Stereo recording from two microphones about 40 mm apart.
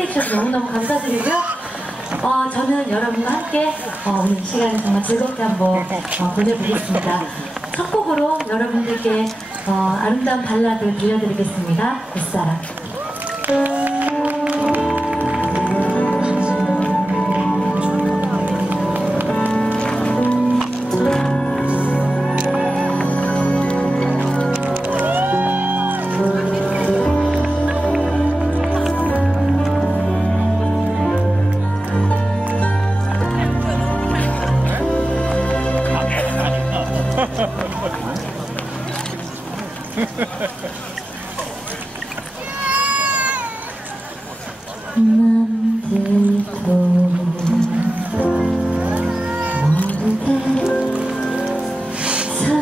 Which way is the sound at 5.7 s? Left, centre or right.
Right.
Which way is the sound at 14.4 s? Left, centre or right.
Right.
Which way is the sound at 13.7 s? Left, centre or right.
Right.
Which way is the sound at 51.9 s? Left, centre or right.
Right.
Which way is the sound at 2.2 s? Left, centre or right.
Left.